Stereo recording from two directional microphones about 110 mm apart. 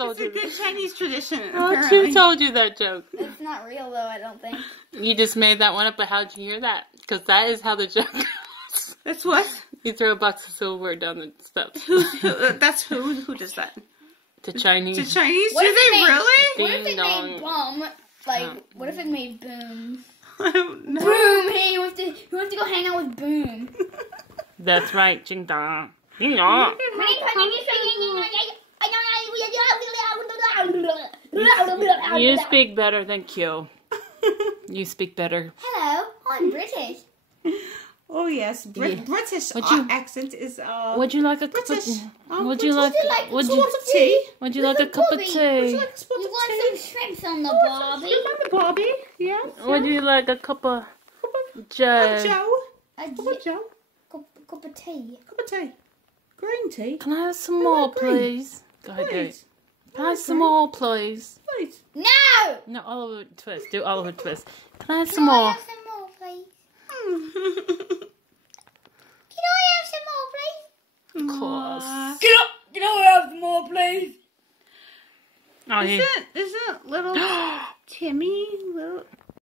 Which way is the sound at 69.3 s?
20° right (ahead or behind).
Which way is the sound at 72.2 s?
15° right (ahead or behind).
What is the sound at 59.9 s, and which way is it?
A woman's voice, 40° right (ahead or behind).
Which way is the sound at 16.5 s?
40° right (ahead or behind).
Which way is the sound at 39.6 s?
50° right (ahead or behind).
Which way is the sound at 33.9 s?
90° right.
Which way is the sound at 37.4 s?
90° right.